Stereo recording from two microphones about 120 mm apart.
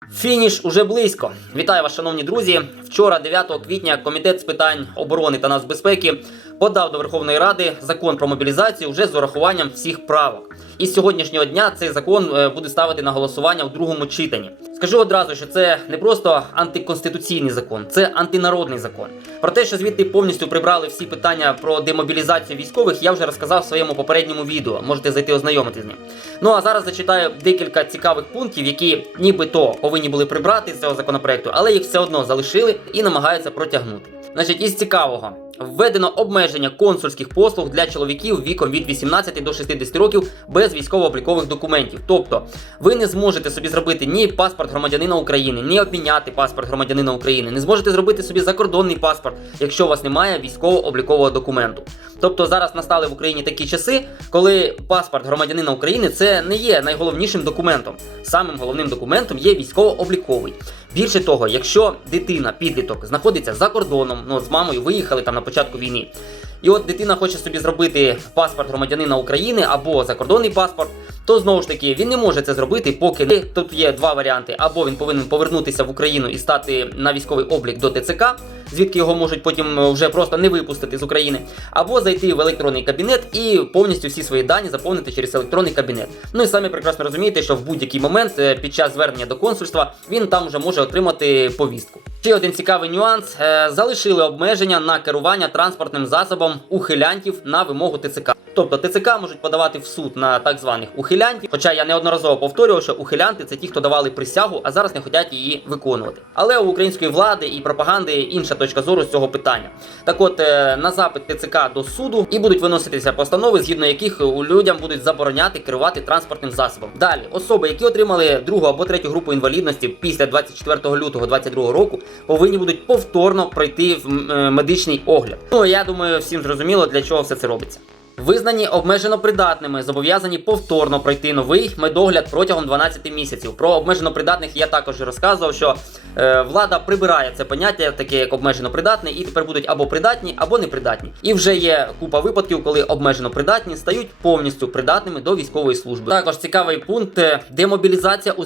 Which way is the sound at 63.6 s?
30° left (ahead or behind).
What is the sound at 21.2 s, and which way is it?
A man's voice, 30° left (ahead or behind).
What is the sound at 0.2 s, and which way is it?
A man's voice, 30° left (ahead or behind).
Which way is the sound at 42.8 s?
35° left (ahead or behind).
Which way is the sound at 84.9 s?
35° left (ahead or behind).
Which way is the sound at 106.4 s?
30° left (ahead or behind).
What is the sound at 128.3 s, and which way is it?
Speech, 30° left (ahead or behind).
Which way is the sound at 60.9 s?
25° left (ahead or behind).